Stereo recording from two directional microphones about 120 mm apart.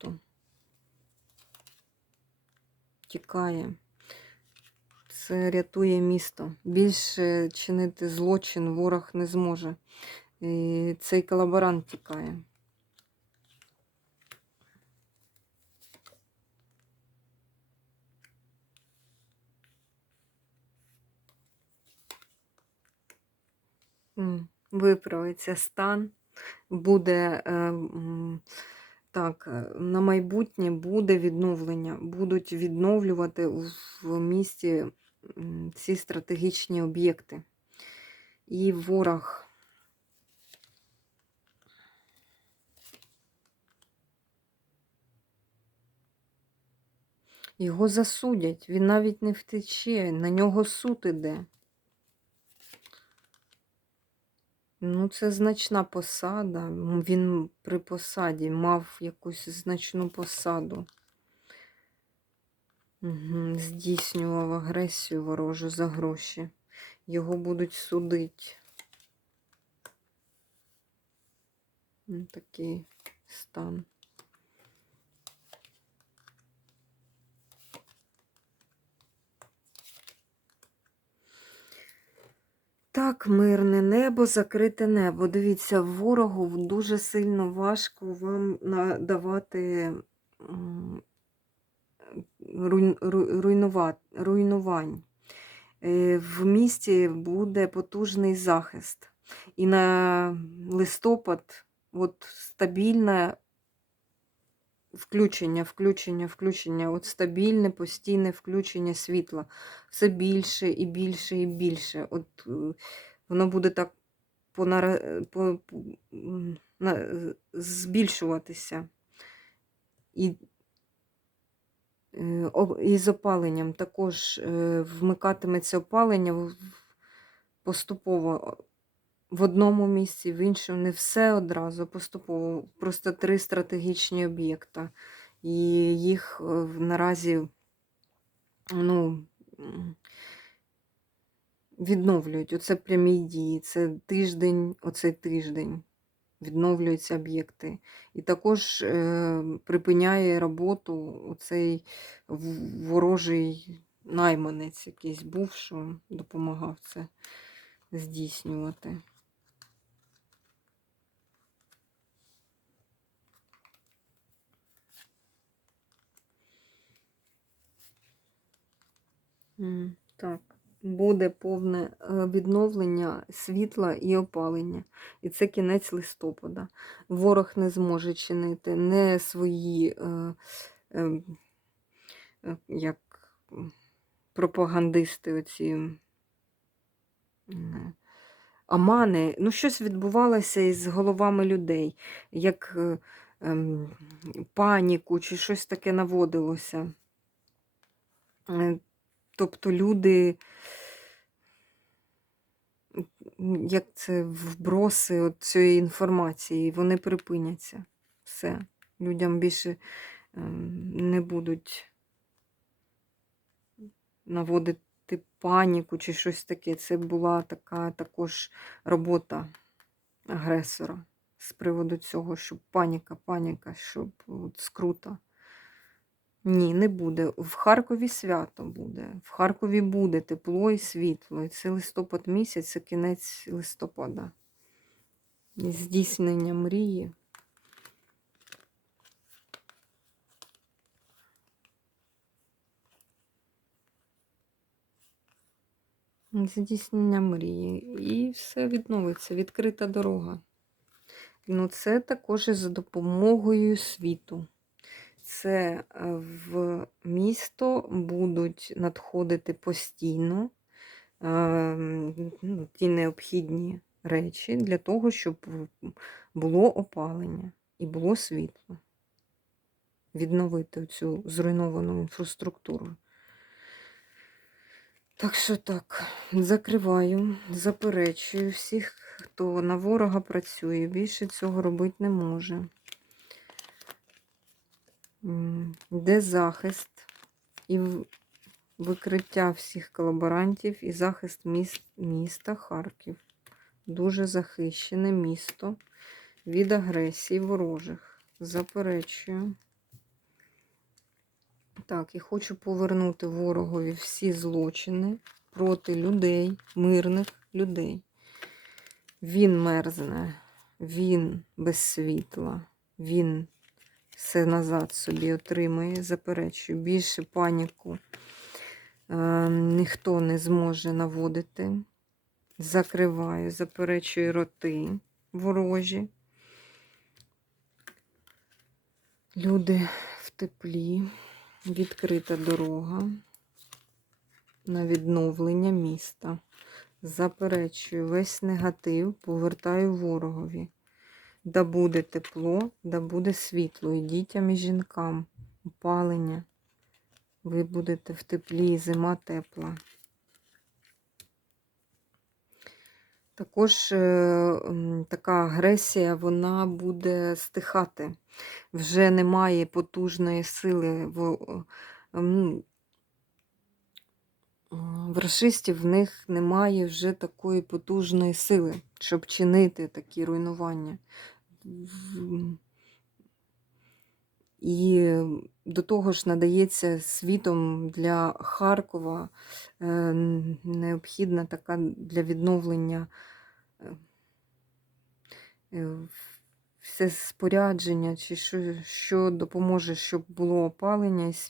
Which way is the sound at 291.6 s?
5° right (ahead or behind).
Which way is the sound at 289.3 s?
30° right (ahead or behind).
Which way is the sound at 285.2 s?
35° right (ahead or behind).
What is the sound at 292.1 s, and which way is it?
Speech, 25° right (ahead or behind).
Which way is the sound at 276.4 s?
40° right (ahead or behind).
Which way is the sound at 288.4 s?
30° right (ahead or behind).